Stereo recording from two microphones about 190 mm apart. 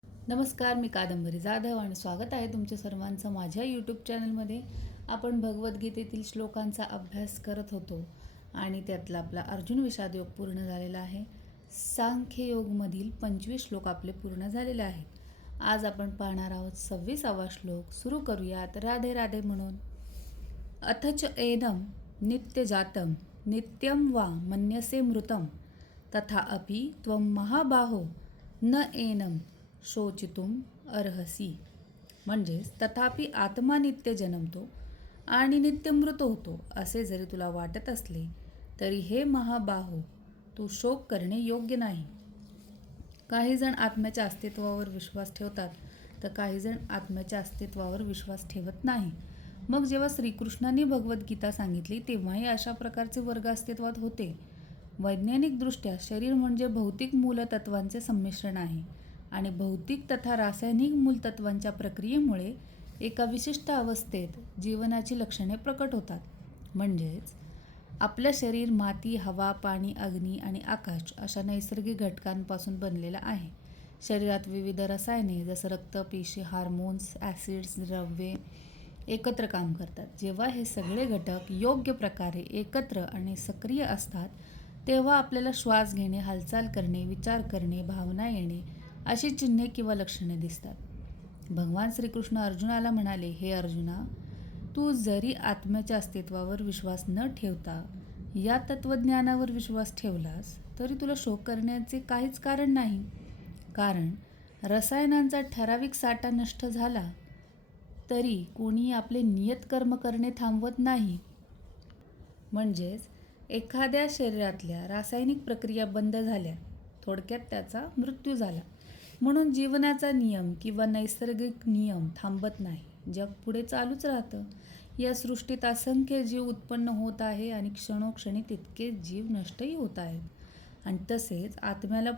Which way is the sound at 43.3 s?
40° left (ahead or behind).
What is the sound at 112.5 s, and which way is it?
A woman's voice, 35° left (ahead or behind).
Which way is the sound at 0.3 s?
35° left (ahead or behind).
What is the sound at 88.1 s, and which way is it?
A woman's voice, 40° left (ahead or behind).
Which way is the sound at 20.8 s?
40° left (ahead or behind).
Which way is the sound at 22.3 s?
40° left (ahead or behind).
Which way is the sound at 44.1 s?
40° left (ahead or behind).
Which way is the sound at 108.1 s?
40° left (ahead or behind).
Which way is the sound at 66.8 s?
40° left (ahead or behind).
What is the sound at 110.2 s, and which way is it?
A woman's voice, 40° left (ahead or behind).